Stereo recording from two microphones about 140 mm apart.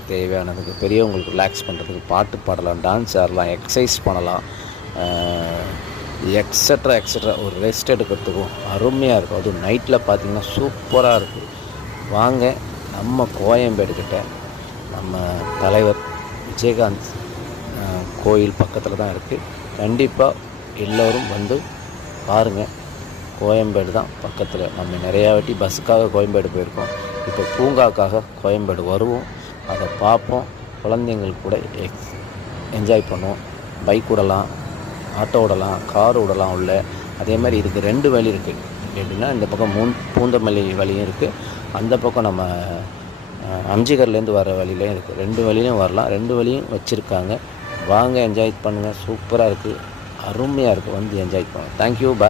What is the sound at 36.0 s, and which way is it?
Speech, 45° left (ahead or behind).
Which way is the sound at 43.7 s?
55° left (ahead or behind).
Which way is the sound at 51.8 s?
45° left (ahead or behind).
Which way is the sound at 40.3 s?
55° left (ahead or behind).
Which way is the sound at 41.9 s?
45° left (ahead or behind).